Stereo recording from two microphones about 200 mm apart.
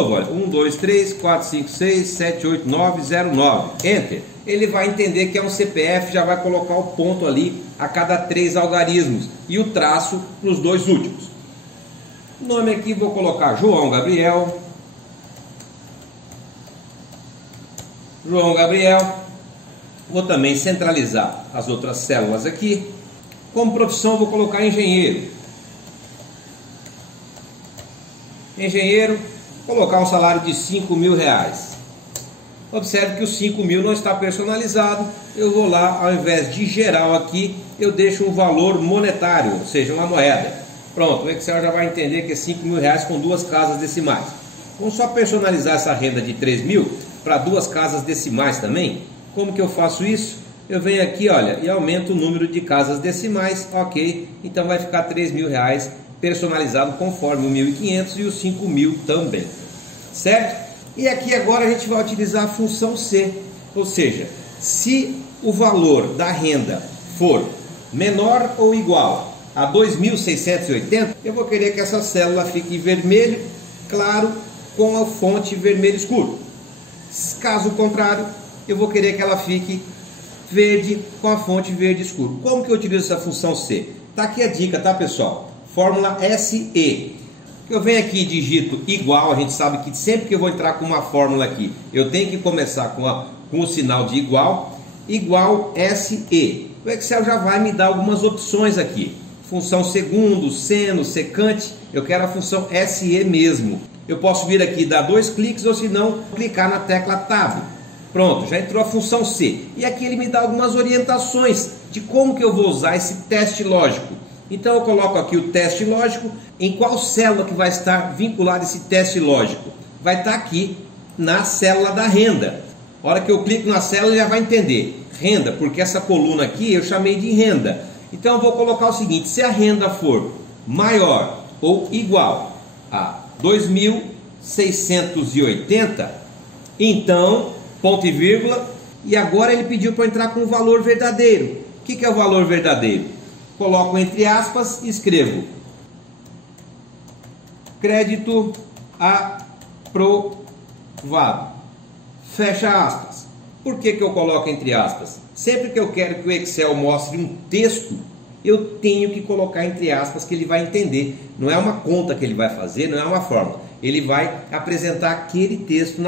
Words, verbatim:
um, dois, três, quatro, cinco, seis, sete, oito, nove, zero, nove. Enter. Ele vai entender que é um C P F, já vai colocar o ponto ali a cada três algarismos e o traço nos dois últimos. Nome aqui, vou colocar João Gabriel. João Gabriel. Vou também centralizar as outras células aqui. Como profissão, vou colocar engenheiro. Engenheiro, colocar um salário de cinco mil reais. Observe que o cinco mil não está personalizado. Eu vou lá, ao invés de geral aqui, eu deixo um valor monetário, ou seja, uma moeda. Pronto, o Excel já vai entender que é cinco mil reais com duas casas decimais. Vamos só personalizar essa renda de três mil para duas casas decimais também. Como que eu faço isso? Eu venho aqui, olha, e aumento o número de casas decimais, ok. Então vai ficar três mil reais personalizado conforme o mil e quinhentos e o cinco mil também. Certo? E aqui agora a gente vai utilizar a função C, ou seja, se o valor da renda for menor ou igual a dois mil seiscentos e oitenta, eu vou querer que essa célula fique em vermelho claro com a fonte vermelho escuro. Caso contrário, eu vou querer que ela fique verde com a fonte verde escuro. Como que eu utilizo essa função C? Tá aqui a dica, tá, pessoal? Fórmula S E. Eu venho aqui e digito igual, a gente sabe que sempre que eu vou entrar com uma fórmula aqui, eu tenho que começar com, a, com o sinal de igual, igual S E. O Excel já vai me dar algumas opções aqui. Função segundo, seno, secante, eu quero a função S E mesmo. Eu posso vir aqui, dar dois cliques, ou se não, clicar na tecla Tab. Pronto, já entrou a função C. E aqui ele me dá algumas orientações de como que eu vou usar esse teste lógico. Então eu coloco aqui o teste lógico, em qual célula que vai estar vinculado esse teste lógico? Vai estar aqui na célula da renda. A hora que eu clico na célula, ele já vai entender. Renda, porque essa coluna aqui eu chamei de renda. Então eu vou colocar o seguinte, se a renda for maior ou igual a dois mil seiscentos e oitenta, então, ponto e vírgula, e agora ele pediu para entrar com o valor verdadeiro. O que que é o valor verdadeiro? Coloco entre aspas e escrevo crédito aprovado. Fecha aspas. Por que que eu coloco entre aspas? Sempre que eu quero que o Excel mostre um texto, eu tenho que colocar entre aspas que ele vai entender. Não é uma conta que ele vai fazer, não é uma fórmula. Ele vai apresentar aquele texto na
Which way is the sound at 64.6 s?
50° left (ahead or behind).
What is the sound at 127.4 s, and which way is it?
A man's voice, 50° left (ahead or behind).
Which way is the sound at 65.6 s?
55° left (ahead or behind).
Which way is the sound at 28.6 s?
55° left (ahead or behind).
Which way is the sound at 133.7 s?
50° left (ahead or behind).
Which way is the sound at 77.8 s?
50° left (ahead or behind).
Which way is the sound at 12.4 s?
50° left (ahead or behind).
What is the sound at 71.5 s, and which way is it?
Speech, 50° left (ahead or behind).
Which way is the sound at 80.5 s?
50° left (ahead or behind).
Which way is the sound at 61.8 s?
50° left (ahead or behind).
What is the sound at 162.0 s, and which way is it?
A man's voice, 55° left (ahead or behind).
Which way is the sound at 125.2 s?
50° left (ahead or behind).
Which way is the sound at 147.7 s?
55° left (ahead or behind).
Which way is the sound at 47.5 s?
50° left (ahead or behind).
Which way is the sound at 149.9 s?
50° left (ahead or behind).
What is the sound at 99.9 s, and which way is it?
A man's voice, 50° left (ahead or behind).